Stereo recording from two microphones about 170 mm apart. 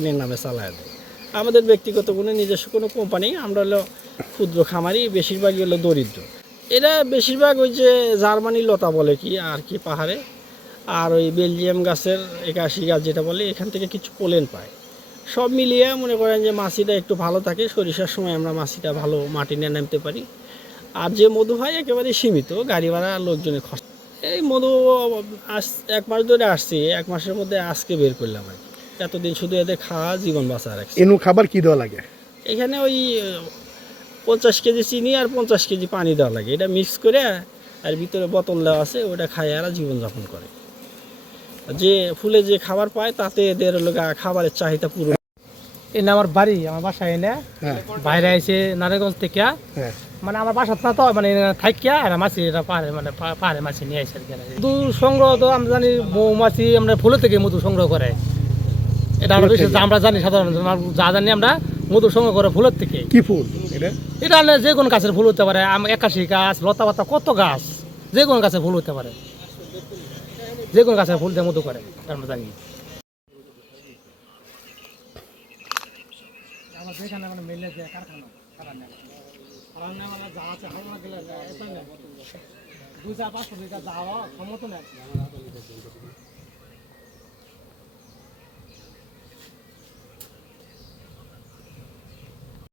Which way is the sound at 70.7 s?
5° right (ahead or behind).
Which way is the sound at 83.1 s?
40° right (ahead or behind).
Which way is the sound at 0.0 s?
5° right (ahead or behind).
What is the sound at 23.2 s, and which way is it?
Speech, centre (ahead or behind).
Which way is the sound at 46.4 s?
10° right (ahead or behind).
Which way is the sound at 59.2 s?
5° right (ahead or behind).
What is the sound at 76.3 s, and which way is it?
Speech, 45° right (ahead or behind).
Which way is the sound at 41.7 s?
10° right (ahead or behind).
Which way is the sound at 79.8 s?
50° right (ahead or behind).